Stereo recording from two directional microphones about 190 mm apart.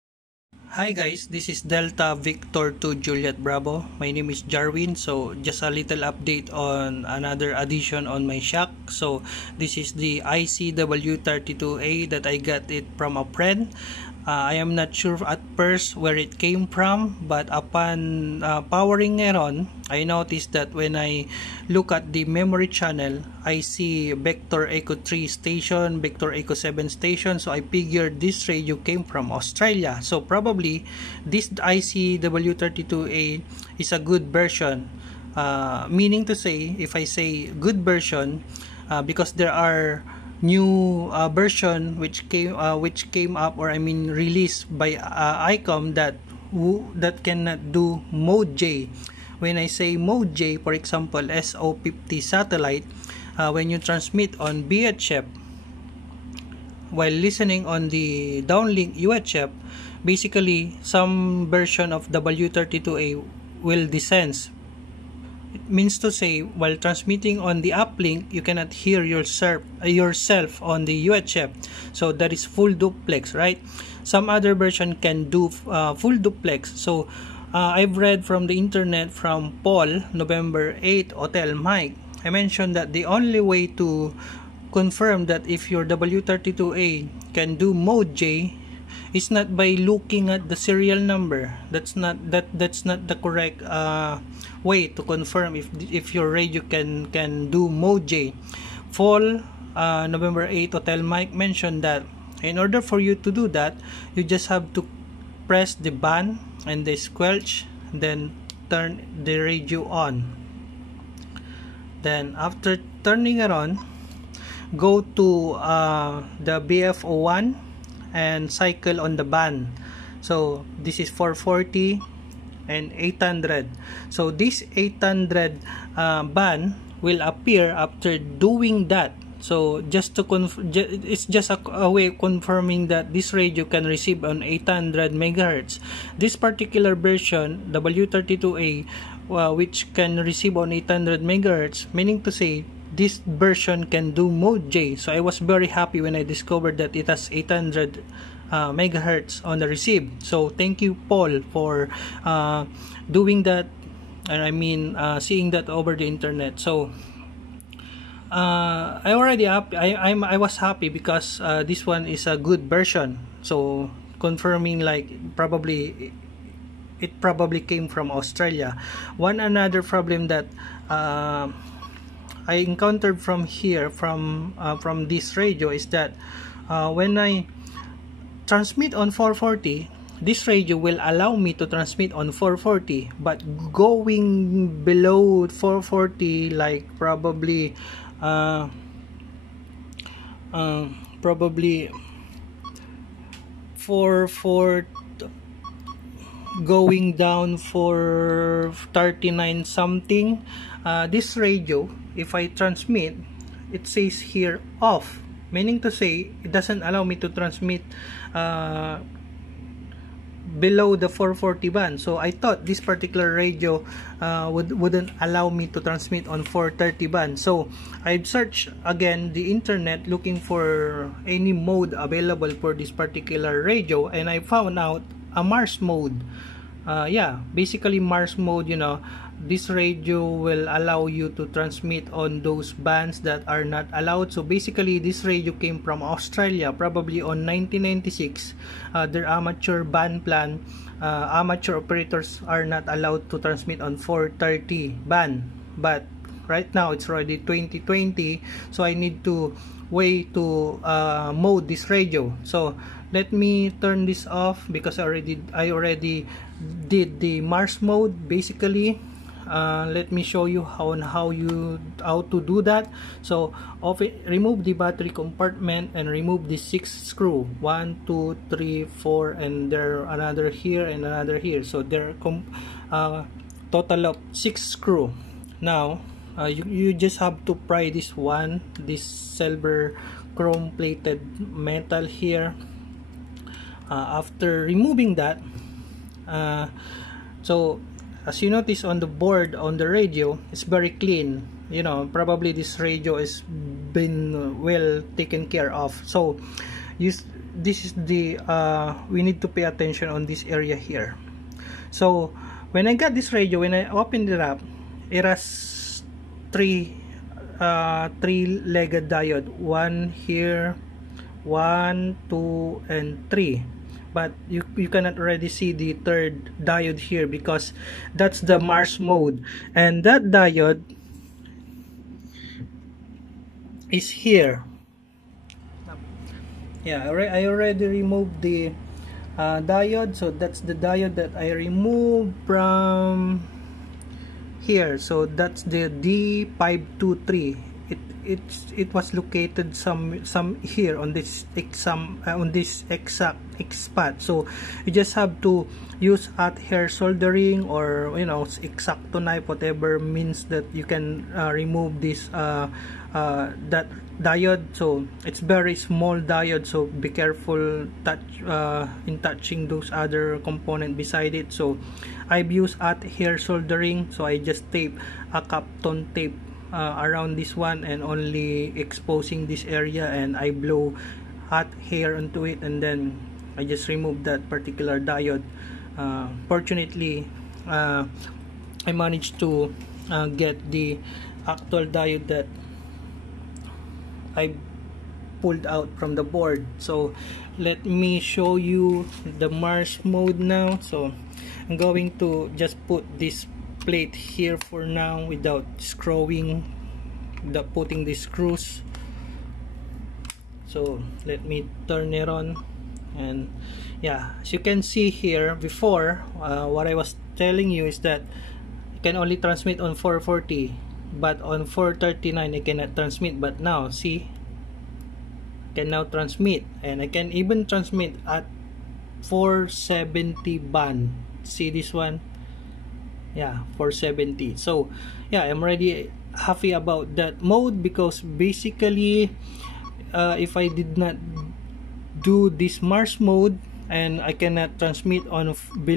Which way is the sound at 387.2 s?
35° left (ahead or behind).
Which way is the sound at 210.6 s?
10° left (ahead or behind).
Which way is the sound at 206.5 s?
15° left (ahead or behind).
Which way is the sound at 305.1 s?
10° left (ahead or behind).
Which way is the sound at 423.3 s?
35° left (ahead or behind).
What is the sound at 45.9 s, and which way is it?
Speech, 25° left (ahead or behind).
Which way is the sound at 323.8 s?
45° left (ahead or behind).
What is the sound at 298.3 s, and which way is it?
Speech, 20° left (ahead or behind).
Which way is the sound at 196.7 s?
55° left (ahead or behind).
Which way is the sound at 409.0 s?
30° left (ahead or behind).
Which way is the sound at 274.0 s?
25° left (ahead or behind).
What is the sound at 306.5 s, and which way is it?
Speech, 10° left (ahead or behind).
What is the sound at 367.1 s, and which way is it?
Speech, 10° left (ahead or behind).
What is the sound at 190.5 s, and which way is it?
Speech, 40° left (ahead or behind).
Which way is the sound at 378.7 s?
30° left (ahead or behind).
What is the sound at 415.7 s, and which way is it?
Speech, 30° left (ahead or behind).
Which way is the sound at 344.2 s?
10° left (ahead or behind).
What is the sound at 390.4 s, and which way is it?
Speech, 50° left (ahead or behind).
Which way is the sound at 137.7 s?
30° left (ahead or behind).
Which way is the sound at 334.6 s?
20° left (ahead or behind).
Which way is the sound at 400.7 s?
45° left (ahead or behind).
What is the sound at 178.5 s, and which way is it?
Speech, 20° left (ahead or behind).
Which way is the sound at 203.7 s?
10° left (ahead or behind).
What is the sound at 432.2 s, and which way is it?
Speech, 40° left (ahead or behind).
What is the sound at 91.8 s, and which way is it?
Speech, 25° left (ahead or behind).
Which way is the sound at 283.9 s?
30° left (ahead or behind).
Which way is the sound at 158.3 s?
30° left (ahead or behind).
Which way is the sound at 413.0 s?
35° left (ahead or behind).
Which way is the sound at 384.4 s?
25° left (ahead or behind).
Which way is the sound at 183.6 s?
25° left (ahead or behind).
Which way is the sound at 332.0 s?
20° left (ahead or behind).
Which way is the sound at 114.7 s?
25° left (ahead or behind).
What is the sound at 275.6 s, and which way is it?
Speech, 35° left (ahead or behind).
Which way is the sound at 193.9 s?
50° left (ahead or behind).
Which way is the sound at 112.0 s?
20° left (ahead or behind).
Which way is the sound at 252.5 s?
20° left (ahead or behind).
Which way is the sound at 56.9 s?
25° left (ahead or behind).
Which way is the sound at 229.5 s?
20° left (ahead or behind).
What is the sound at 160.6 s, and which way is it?
A woman's voice, 25° left (ahead or behind).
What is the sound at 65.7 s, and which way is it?
Speech, 20° left (ahead or behind).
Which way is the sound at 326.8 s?
10° left (ahead or behind).